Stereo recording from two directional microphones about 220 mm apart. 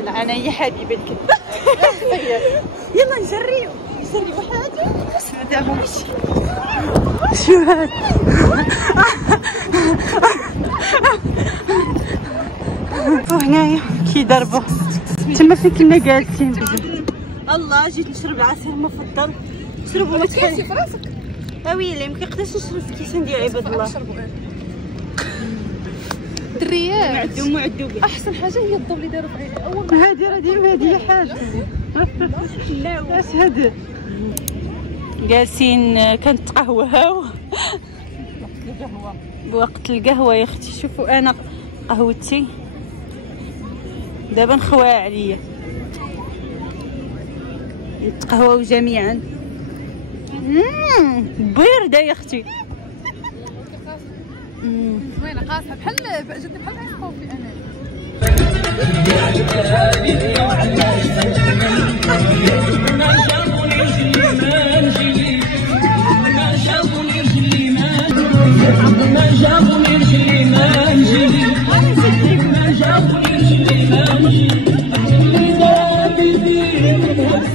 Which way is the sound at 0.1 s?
5° left (ahead or behind).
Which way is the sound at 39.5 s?
30° left (ahead or behind).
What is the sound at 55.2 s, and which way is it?
Speech, centre (ahead or behind).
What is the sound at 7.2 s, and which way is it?
Speech, 15° left (ahead or behind).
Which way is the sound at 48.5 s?
40° left (ahead or behind).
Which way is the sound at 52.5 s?
30° right (ahead or behind).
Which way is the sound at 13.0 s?
Centre (ahead or behind).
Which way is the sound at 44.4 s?
30° left (ahead or behind).